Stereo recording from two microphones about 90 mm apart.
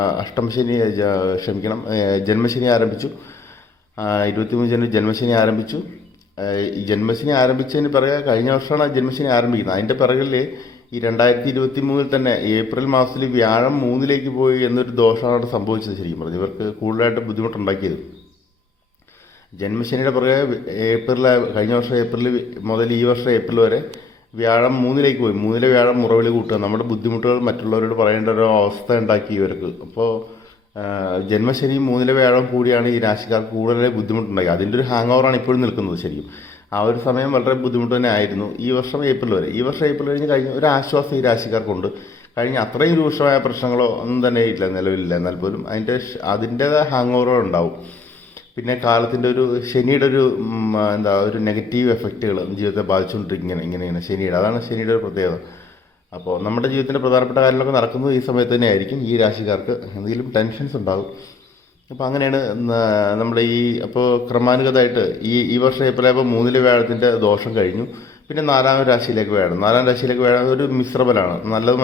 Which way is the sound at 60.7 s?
40° left (ahead or behind).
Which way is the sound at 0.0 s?
40° left (ahead or behind).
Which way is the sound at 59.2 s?
60° left (ahead or behind).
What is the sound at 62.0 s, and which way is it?
A man's voice, 40° left (ahead or behind).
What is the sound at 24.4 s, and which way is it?
Speech, 40° left (ahead or behind).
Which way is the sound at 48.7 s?
35° left (ahead or behind).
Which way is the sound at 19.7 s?
35° left (ahead or behind).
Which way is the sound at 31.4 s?
40° left (ahead or behind).